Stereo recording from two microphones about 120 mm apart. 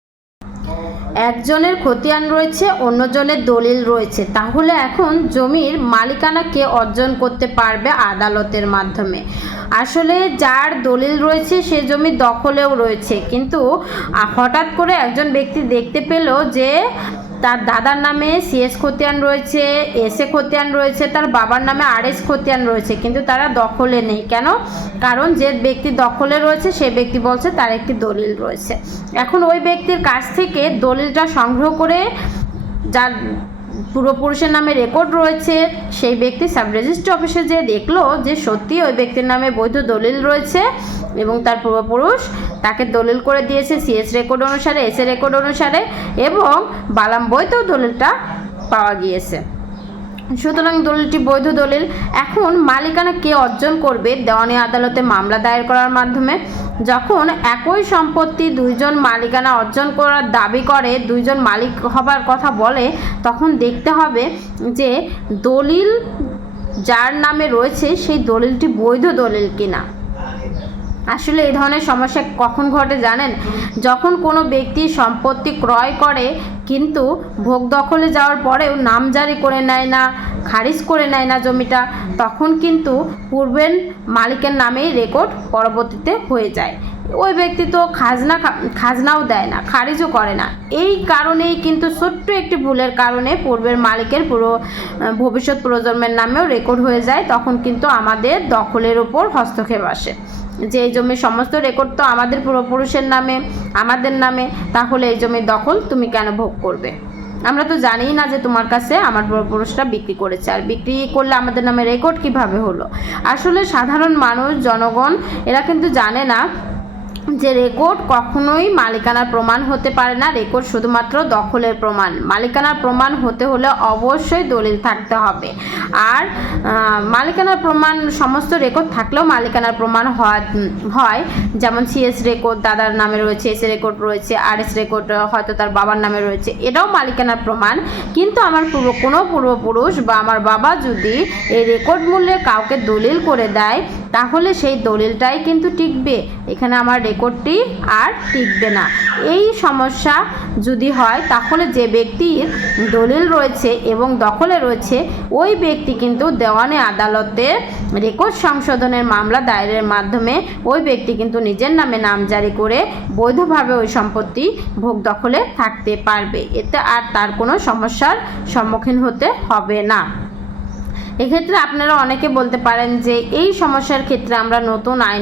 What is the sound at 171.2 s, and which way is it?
A woman's voice, 20° left (ahead or behind).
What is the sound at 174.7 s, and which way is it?
A woman's voice, 30° left (ahead or behind).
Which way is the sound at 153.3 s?
20° left (ahead or behind).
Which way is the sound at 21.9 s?
20° left (ahead or behind).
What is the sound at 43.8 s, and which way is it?
A woman's voice, 20° left (ahead or behind).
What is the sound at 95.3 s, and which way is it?
A woman's voice, 20° left (ahead or behind).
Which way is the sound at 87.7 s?
20° left (ahead or behind).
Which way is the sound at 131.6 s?
20° left (ahead or behind).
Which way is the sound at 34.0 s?
25° left (ahead or behind).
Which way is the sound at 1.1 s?
25° left (ahead or behind).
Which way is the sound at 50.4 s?
25° left (ahead or behind).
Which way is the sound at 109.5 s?
20° left (ahead or behind).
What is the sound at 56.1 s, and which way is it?
A woman's voice, 30° left (ahead or behind).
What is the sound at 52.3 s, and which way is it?
A woman's voice, 30° left (ahead or behind).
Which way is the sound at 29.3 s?
25° left (ahead or behind).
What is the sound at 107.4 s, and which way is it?
A woman's voice, 25° left (ahead or behind).